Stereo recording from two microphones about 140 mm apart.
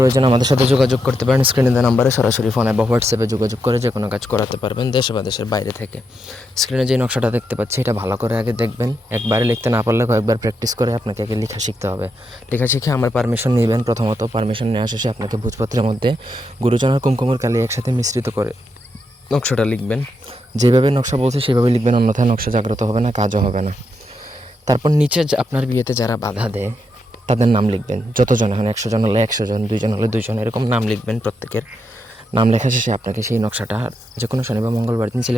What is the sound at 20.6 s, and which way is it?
Speech, 35° right (ahead or behind).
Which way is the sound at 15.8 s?
35° right (ahead or behind).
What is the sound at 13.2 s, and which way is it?
Speech, 15° right (ahead or behind).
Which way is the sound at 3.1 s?
25° right (ahead or behind).